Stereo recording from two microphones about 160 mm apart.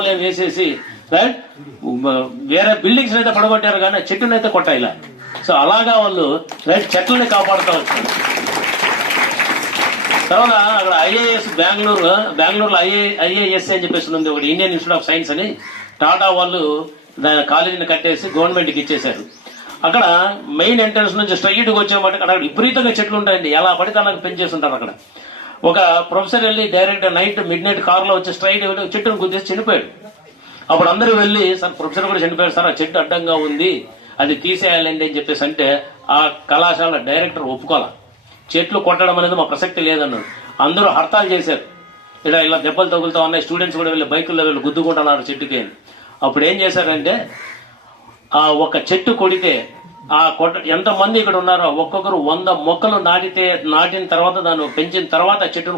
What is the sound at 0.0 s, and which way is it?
A man's voice, 35° left (ahead or behind).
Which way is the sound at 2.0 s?
30° left (ahead or behind).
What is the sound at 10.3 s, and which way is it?
A man's voice, 30° left (ahead or behind).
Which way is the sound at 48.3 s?
30° left (ahead or behind).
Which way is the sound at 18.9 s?
30° left (ahead or behind).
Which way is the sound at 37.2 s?
30° left (ahead or behind).